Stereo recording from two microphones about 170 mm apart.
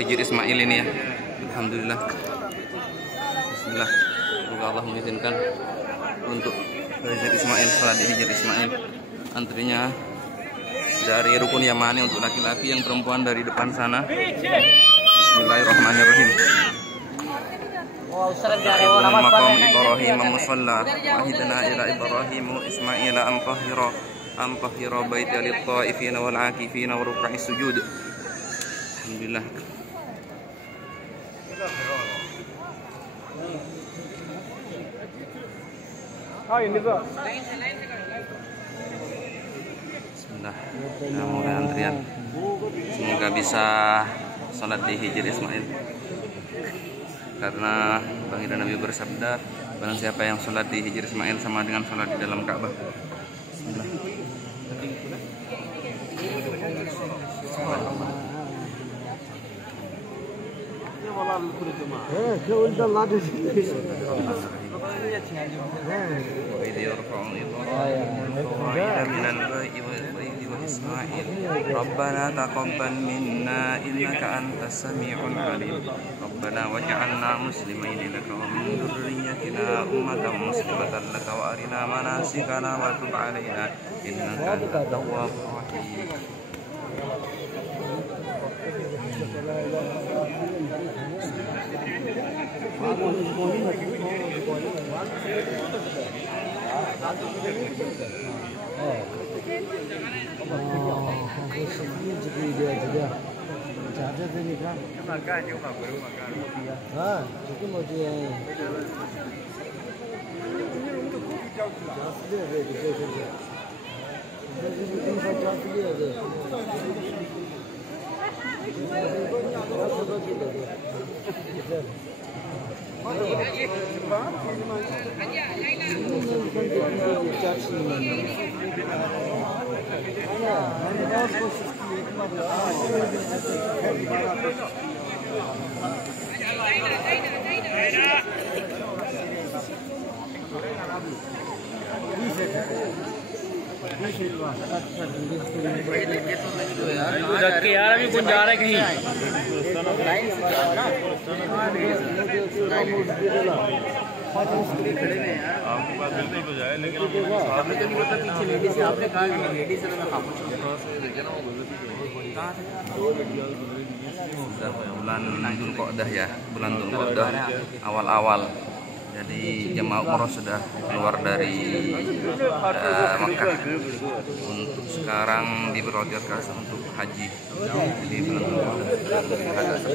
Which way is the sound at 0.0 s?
5° left (ahead or behind).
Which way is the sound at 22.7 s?
15° left (ahead or behind).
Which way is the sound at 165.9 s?
5° right (ahead or behind).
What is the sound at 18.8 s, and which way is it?
A man's voice, 10° left (ahead or behind).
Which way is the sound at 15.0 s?
20° left (ahead or behind).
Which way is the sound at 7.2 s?
50° left (ahead or behind).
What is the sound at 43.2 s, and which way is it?
Speech, centre (ahead or behind).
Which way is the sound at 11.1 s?
20° left (ahead or behind).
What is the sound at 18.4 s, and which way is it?
A man's voice, centre (ahead or behind).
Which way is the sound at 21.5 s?
15° left (ahead or behind).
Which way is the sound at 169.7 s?
5° right (ahead or behind).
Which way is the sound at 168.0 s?
5° right (ahead or behind).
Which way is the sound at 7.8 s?
15° left (ahead or behind).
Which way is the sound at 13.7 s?
5° left (ahead or behind).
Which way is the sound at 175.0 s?
5° right (ahead or behind).